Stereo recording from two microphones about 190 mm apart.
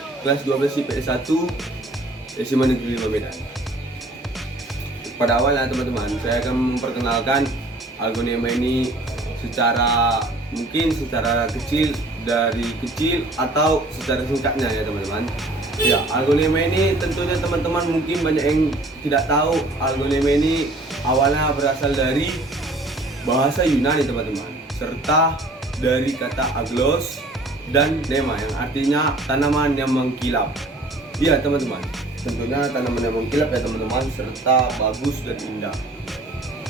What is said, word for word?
Kelas dua belas I P S satu S M A Negeri lima Medan. Pada awalnya teman-teman, saya akan memperkenalkan Algonema ini secara mungkin secara kecil dari kecil atau secara singkatnya ya teman-teman. Ya, Algonema ini tentunya teman-teman mungkin banyak yang tidak tahu. Algonema ini awalnya berasal dari bahasa Yunani teman-teman, serta dari kata aglos dan nema yang artinya tanaman yang mengkilap. Iya teman-teman, tentunya tanaman yang mengkilap ya teman-teman, serta bagus dan indah.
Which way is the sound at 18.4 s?
Centre (ahead or behind).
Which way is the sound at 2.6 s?
Centre (ahead or behind).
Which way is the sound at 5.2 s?
Centre (ahead or behind).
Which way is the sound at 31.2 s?
20° left (ahead or behind).